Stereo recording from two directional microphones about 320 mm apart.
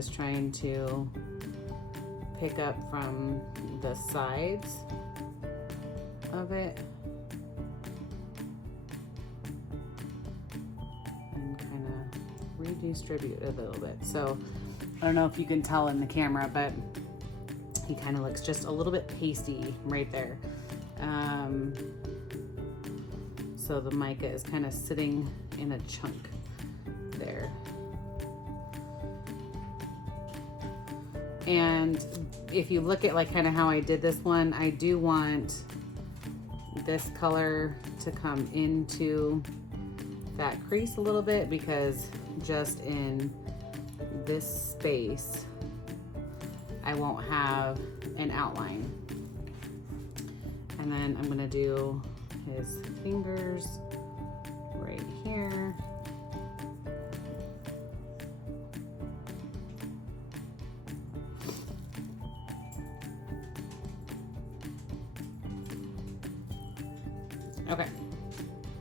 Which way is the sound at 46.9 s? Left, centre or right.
Centre.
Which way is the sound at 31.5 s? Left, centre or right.
Centre.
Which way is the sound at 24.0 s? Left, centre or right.
Centre.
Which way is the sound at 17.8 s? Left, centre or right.
Centre.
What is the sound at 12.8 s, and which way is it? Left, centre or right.
Speech, centre.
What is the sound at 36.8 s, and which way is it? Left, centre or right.
Music, centre.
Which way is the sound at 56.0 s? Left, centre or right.
Centre.